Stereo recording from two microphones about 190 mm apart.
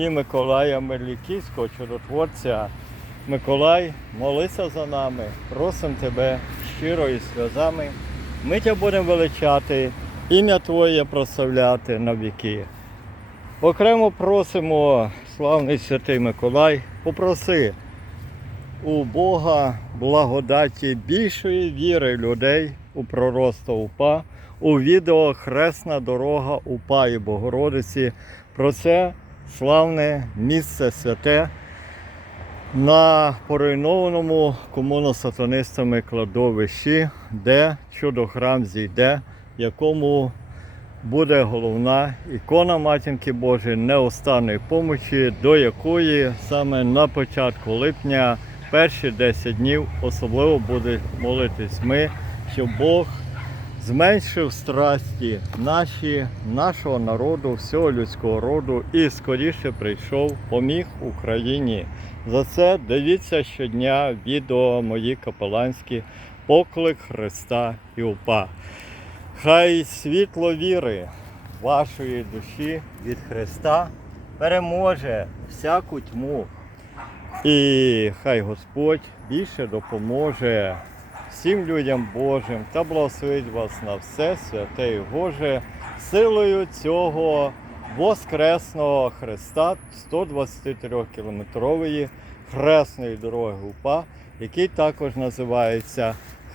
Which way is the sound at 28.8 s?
5° left (ahead or behind).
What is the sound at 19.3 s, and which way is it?
Speech, 25° right (ahead or behind).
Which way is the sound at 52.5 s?
30° right (ahead or behind).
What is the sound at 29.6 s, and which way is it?
Speech, 5° right (ahead or behind).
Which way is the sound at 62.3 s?
15° right (ahead or behind).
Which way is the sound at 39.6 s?
30° right (ahead or behind).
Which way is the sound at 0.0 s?
5° right (ahead or behind).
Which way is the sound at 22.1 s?
15° right (ahead or behind).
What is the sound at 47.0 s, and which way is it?
Speech, 10° right (ahead or behind).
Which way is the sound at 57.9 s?
20° right (ahead or behind).